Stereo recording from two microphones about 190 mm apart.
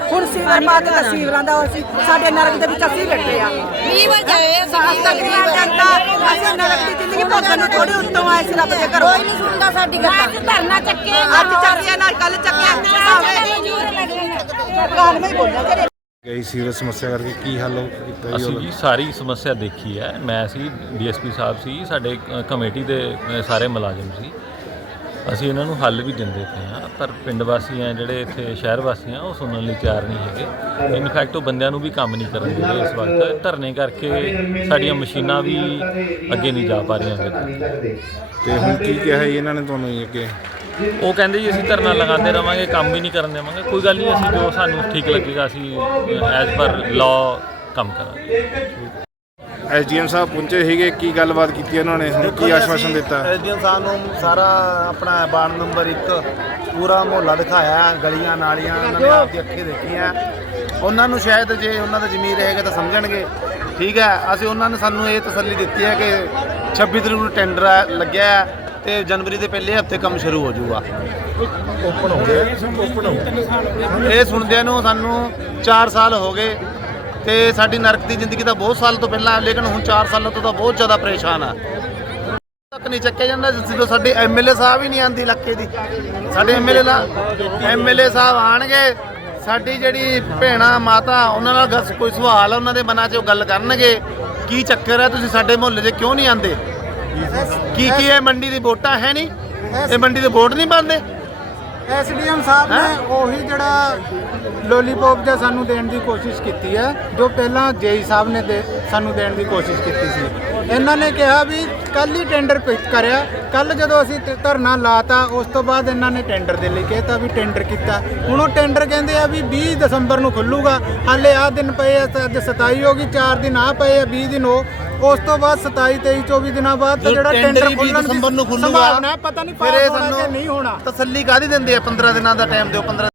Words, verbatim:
ਹੁਣ ਸੀਵਰ ਪਾ ਦਿੱਤਾ ਸੀਵਰਾਂ ਦਾ ਅਸੀਂ ਸਾਡੇ ਨਰਕ ਦੇ ਵਿੱਚ ਅਸੀਂ ਬੈਠੇ ਆ ਵੀਹ ਵਾਰ ਜਾਏ ਅਸੀਂ ਗਰੀਬ ਜਨਤਾ ਅਸੀਂ ਨਰਕ ਦੀ ਜ਼ਿੰਦਗੀ ਭੋਗਣ ਨੂੰ ਥੋੜੀ ਉੱਤੋਂ ਆਏ ਸੀ ਰੱਬ ਦੇ ਘਰੋਂ ਕੋਈ ਨਹੀਂ ਸੁਣਦਾ ਸਾਡੀ ਗੱਲ ਅੱਜ ਧਰਨਾ ਚੱਕੇ ਅੱਜ ਚੱਕਿਆ ਨਾਲ ਕੱਲ ਚੱਕਿਆ ਕਾਲ ਮੈਂ ਬੋਲਣਾ ਜਿਹੜੇ ਗਈ ਸੀਵਰ ਸਮੱਸਿਆ ਕਰਕੇ ਕੀ ਹੱਲ ਕੀਤਾ ਅਸੀਂ ਜੀ ਸਾਰੀ ਸਮੱਸਿਆ ਦੇਖੀ ਹੈ ਮੈਂ ਸੀ ਡੀਐਸਪੀ ਸਾਹਿਬ ਸੀ ਸਾਡੇ ਕਮੇਟੀ ਦੇ ਸਾਰੇ ਮੁਲਾਜ਼ਮ ਸੀ ਅਸੀਂ ਇਹਨਾਂ ਨੂੰ ਹੱਲ ਵੀ ਦਿੰਦੇ ਪਏ ਹਾਂ ਪਰ ਪਿੰਡ ਵਾਸੀ ਆ ਜਿਹੜੇ ਇੱਥੇ ਸ਼ਹਿਰ ਵਾਸੀ ਆ ਉਹ ਸੁਣਨ ਲਈ ਤਿਆਰ ਨਹੀਂ ਹੈਗੇ ਇਨਫੈਕਟ ਉਹ ਬੰਦਿਆਂ ਨੂੰ ਵੀ ਕੰਮ ਨਹੀਂ ਕਰਨ ਦਿੰਦੇ ਇਸ ਵਕਤ ਧਰਨੇ ਕਰਕੇ ਸਾਡੀਆਂ ਮਸ਼ੀਨਾਂ ਵੀ ਅੱਗੇ ਨਹੀਂ ਜਾ ਪਾ ਰਹੀਆਂ ਤੇ ਹੁਣ ਕੀ ਕਿਹਾ ਇਹਨਾਂ ਨੇ ਤੁਹਾਨੂੰ ਅੱਗੇ ਉਹ ਕਹਿੰਦੇ ਜੀ ਅਸੀਂ ਧਰਨਾ ਲਗਾਉਂਦੇ ਰਹਾਂਗੇ ਕੰਮ ਵੀ ਨਹੀਂ ਕਰਨ ਦੇਵਾਂਗੇ ਕੋਈ ਗੱਲ ਨਹੀਂ ਅਸੀਂ ਜੋ ਸਾਨੂੰ ਠੀਕ ਲੱਗੇਗਾ ਅਸੀਂ ਐਜ਼ ਪਰ ਲਾਅ ਕੰਮ ਕਰਾਂਗੇ ਐਸ ਡੀ ਐਮ ਸਾਹਿਬ ਪਹੁੰਚੇ ਸੀਗੇ ਕੀ ਗੱਲਬਾਤ ਕੀਤੀ ਉਹਨਾਂ ਨੇ ਕੀ ਆਸ਼ਵਾਸਨ ਦਿੱਤਾ ਐਸ ਡੀ ਐਮ ਸਾਹਿਬ ਨੂੰ ਸਾਰਾ ਆਪਣਾ ਵਾਰਡ ਨੰਬਰ ਇੱਕ ਪੂਰਾ ਮੁਹੱਲਾ ਦਿਖਾਇਆ ਗਲੀਆਂ ਨਾਲੀਆਂ ਉਹਨਾਂ ਨੇ ਆਪਦੀ ਅੱਖੀਂ ਦੇਖੀਆਂ ਉਹਨਾਂ ਨੂੰ ਸ਼ਾਇਦ ਜੇ ਉਹਨਾਂ ਦਾ ਜ਼ਮੀਰ ਰਹੇਗਾ ਤਾਂ ਸਮਝਣਗੇ ਠੀਕ ਹੈ ਅਸੀਂ ਉਹਨਾਂ ਨੇ ਸਾਨੂੰ ਇਹ ਤਸੱਲੀ ਦਿੱਤੀ ਹੈ ਕਿ ਛੱਬੀ ਤਰੀਕ ਨੂੰ ਟੈਂਡਰ ਲੱਗਿਆ ਤੇ ਜਨਵਰੀ ਦੇ ਪਹਿਲੇ ਹਫ਼ਤੇ ਕੰਮ ਸ਼ੁਰੂ ਹੋ ਜਾਊਗਾ ਓਪਨ ਹੋ ਗਿਆ ਓਪਨ ਹੋ ਗਿਆ ਇਹ ਸੁਣਦਿਆਂ ਨੂੰ ਸਾਨੂੰ ਚਾਰ ਸਾਲ ਹੋ ਗਏ ਤੇ ਸਾਡੀ ਨਰਕ ਦੀ ਜ਼ਿੰਦਗੀ ਤਾਂ ਬਹੁਤ ਸਾਲ ਤੋਂ ਪਹਿਲਾਂ ਲੇਕਿਨ ਹੁਣ ਚਾਰ ਸਾਲਾਂ ਤੋਂ ਤਾਂ ਬਹੁਤ ਜ਼ਿਆਦਾ ਪਰੇਸ਼ਾਨ ਆ ਤੱਕ ਨਹੀਂ ਚੱਕਿਆ ਜਾਂਦਾ ਜਦੋਂ ਸਾਡੇ ਐਮ ਐਲ ਏ ਸਾਹਿਬ ਹੀ ਨਹੀਂ ਆਉਂਦੀ ਇਲਾਕੇ ਦੀ ਸਾਡੇ M L A M L A ਸਾਹਿਬ ਆਉਣਗੇ ਸਾਡੀ ਜਿਹੜੀ ਭੈਣਾਂ ਮਾਤਾ ਉਹਨਾਂ ਨਾਲ ਕੋਈ ਸਵਾਲ ਉਹਨਾਂ ਦੇ ਮਨਾਂ 'ਚ ਉਹ ਗੱਲ ਕਰਨਗੇ ਕੀ ਚੱਕਰ ਹੈ ਤੁਸੀਂ ਸਾਡੇ ਮੁਹੱਲੇ 'ਚ ਕਿਉਂ ਨਹੀਂ ਆਉਂਦੇ ਕੀ ਕੀ ਇਹ ਮੰਡੀ ਦੀ ਵੋਟਾਂ ਹੈ ਨਹੀਂ ਇਹ ਮੰਡੀ ਦੇ ਵੋਟ ਨਹੀਂ ਪਾਉਂਦੇ ਐਸ ਡੀ ਐਮ ਸਾਹਿਬ ਨੇ ਉਹੀ ਜਿਹੜਾ ਲੋਲੀਪੋਪ ਜਿਹਾ ਸਾਨੂੰ ਦੇਣ ਦੀ ਕੋਸ਼ਿਸ਼ ਕੀਤੀ ਹੈ ਜੋ ਪਹਿਲਾਂ ਜੇਈ ਸਾਹਿਬ ਨੇ ਦੇ ਸਾਨੂੰ ਦੇਣ ਦੀ ਕੋਸ਼ਿਸ਼ ਕੀਤੀ ਸੀ ਇਹਨਾਂ ਨੇ ਕਿਹਾ ਵੀ ਕੱਲ੍ਹ ਹੀ ਟੈਂਡਰ ਪਿਕ ਕਰਿਆ ਕੱਲ੍ਹ ਜਦੋਂ ਅਸੀਂ ਧਰਨਾ ਲਾਤਾ ਉਸ ਤੋਂ ਬਾਅਦ ਇਹਨਾਂ ਨੇ ਟੈਂਡਰ ਦੇ ਲਈ ਕਹਿਤਾ ਵੀ ਟੈਂਡਰ ਕੀਤਾ ਹੁਣ ਉਹ ਟੈਂਡਰ ਕਹਿੰਦੇ ਆ ਵੀ ਵੀਹ ਦਸੰਬਰ ਨੂੰ ਖੁੱਲੂਗਾ ਹਾਲੇ ਆਹ ਦਿਨ ਪਏ ਆ ਅੱਜ ਸਤਾਈ ਹੋ ਗਈ ਚਾਰ ਦਿਨ ਆ ਪਏ ਆ ਵੀਹ ਦਿਨ ਹੋ ਉਸ ਤੋਂ ਬਾਅਦ ਸਤਾਈ ਤੇਈ ਚੌਵੀ ਦਿਨਾਂ ਬਾਅਦ ਜਿਹੜਾ ਟੈਂਡਰ ਖੁੱਲ੍ਹਣ ਦੀ ਸੰਭਾਵਨਾ ਪਤਾ ਨਹੀਂ ਫਿਰ ਇਹ ਸਾਨੂੰ ਨਹੀਂ ਹੋਣਾ ਤਸੱਲੀ ਕਾਹਦੀ ਦਿੰਦੇ ਆ ਪੰਦਰਾਂ ਦਿਨਾਂ ਦਾ ਟਾਈਮ ਦਿਓ ਪੰਦਰਾਂ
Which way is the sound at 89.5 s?
5° left (ahead or behind).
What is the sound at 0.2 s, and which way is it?
Speech, 10° right (ahead or behind).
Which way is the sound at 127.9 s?
25° left (ahead or behind).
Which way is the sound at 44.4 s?
5° right (ahead or behind).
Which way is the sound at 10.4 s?
10° left (ahead or behind).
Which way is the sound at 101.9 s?
15° right (ahead or behind).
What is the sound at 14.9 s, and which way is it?
Speech, centre (ahead or behind).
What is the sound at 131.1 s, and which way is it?
Speech, 10° left (ahead or behind).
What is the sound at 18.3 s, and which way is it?
Speech, centre (ahead or behind).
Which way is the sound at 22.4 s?
Centre (ahead or behind).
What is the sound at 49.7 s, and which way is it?
A man's voice, 5° left (ahead or behind).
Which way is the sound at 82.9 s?
5° left (ahead or behind).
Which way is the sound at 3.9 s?
35° right (ahead or behind).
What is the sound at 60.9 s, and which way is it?
A man's voice, 20° left (ahead or behind).